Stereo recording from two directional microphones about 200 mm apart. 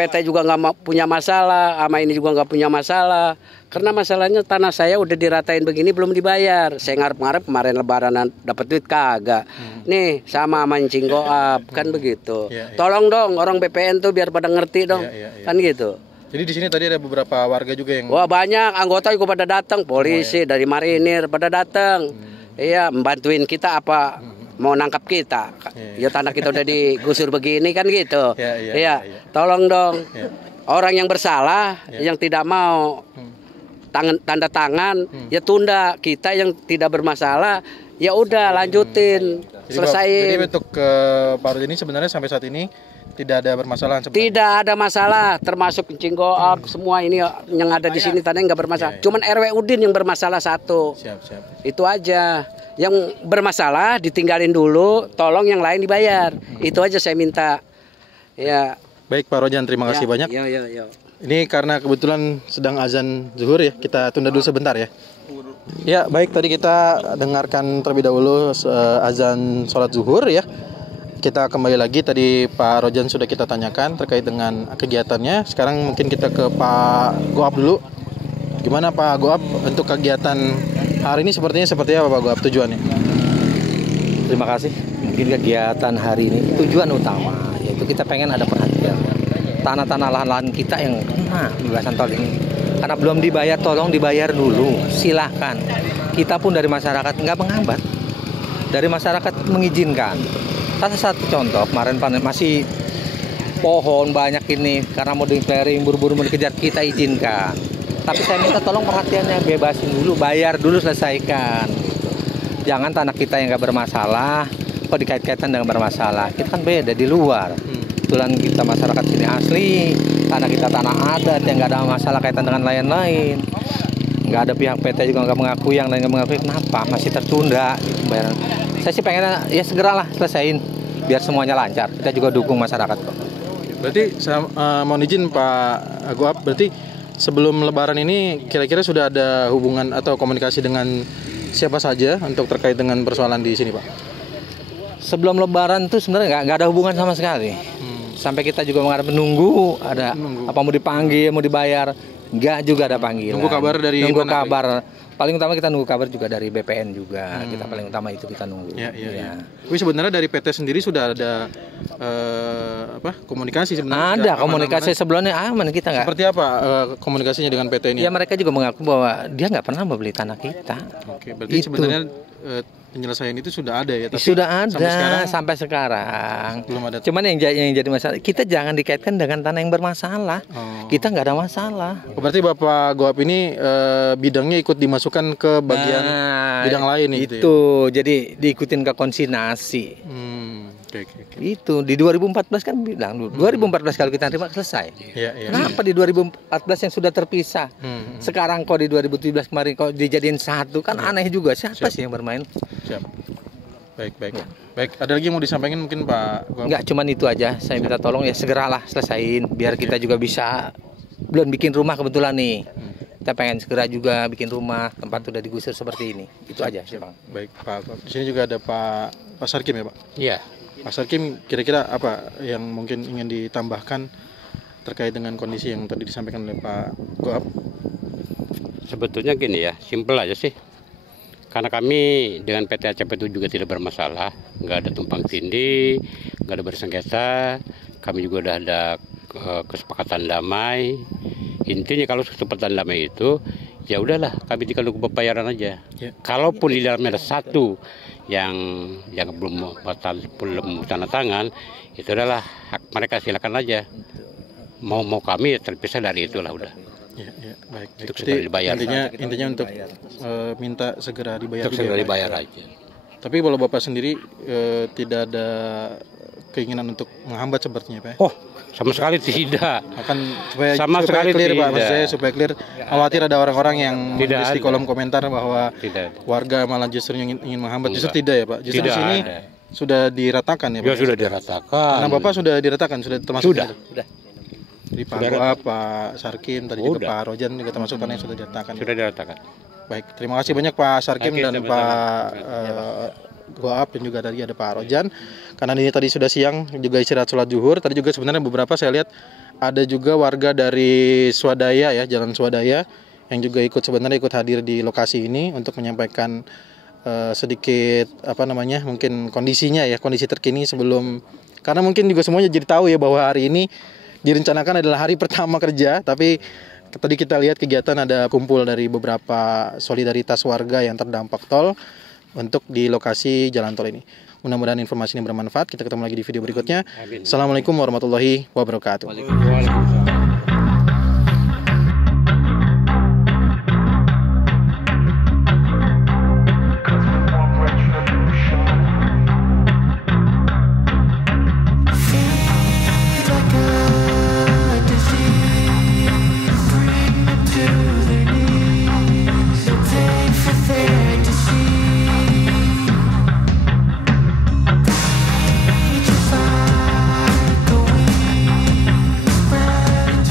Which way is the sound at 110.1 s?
Centre (ahead or behind).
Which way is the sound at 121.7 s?
Centre (ahead or behind).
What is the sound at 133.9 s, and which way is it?
Speech, 5° left (ahead or behind).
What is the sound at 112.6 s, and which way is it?
Speech, 15° right (ahead or behind).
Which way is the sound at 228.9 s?
10° right (ahead or behind).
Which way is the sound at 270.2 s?
5° left (ahead or behind).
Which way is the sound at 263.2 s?
Centre (ahead or behind).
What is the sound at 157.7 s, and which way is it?
Speech, centre (ahead or behind).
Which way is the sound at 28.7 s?
5° right (ahead or behind).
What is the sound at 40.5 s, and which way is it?
Speech, 10° left (ahead or behind).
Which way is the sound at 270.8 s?
5° right (ahead or behind).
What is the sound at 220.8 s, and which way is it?
Speech, 5° left (ahead or behind).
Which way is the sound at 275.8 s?
15° right (ahead or behind).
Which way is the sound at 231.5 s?
10° left (ahead or behind).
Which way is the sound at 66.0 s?
15° right (ahead or behind).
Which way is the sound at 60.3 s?
50° right (ahead or behind).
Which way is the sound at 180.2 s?
5° left (ahead or behind).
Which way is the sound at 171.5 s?
5° left (ahead or behind).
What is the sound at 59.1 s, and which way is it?
A man's voice, 15° left (ahead or behind).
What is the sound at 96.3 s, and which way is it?
Speech, 5° left (ahead or behind).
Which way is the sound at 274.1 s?
15° right (ahead or behind).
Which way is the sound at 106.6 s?
5° right (ahead or behind).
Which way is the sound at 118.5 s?
25° left (ahead or behind).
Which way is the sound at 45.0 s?
15° right (ahead or behind).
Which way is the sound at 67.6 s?
20° right (ahead or behind).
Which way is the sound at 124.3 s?
10° left (ahead or behind).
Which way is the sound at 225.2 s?
5° left (ahead or behind).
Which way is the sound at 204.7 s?
5° left (ahead or behind).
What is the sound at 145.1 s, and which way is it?
A man's voice, 10° left (ahead or behind).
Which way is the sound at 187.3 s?
10° left (ahead or behind).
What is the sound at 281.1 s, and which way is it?
Speech, 20° right (ahead or behind).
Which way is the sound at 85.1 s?
15° right (ahead or behind).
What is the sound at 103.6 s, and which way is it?
Speech, 20° left (ahead or behind).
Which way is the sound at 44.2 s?
10° right (ahead or behind).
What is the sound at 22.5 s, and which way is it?
A man's voice, 10° right (ahead or behind).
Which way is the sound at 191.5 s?
5° right (ahead or behind).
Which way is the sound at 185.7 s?
30° right (ahead or behind).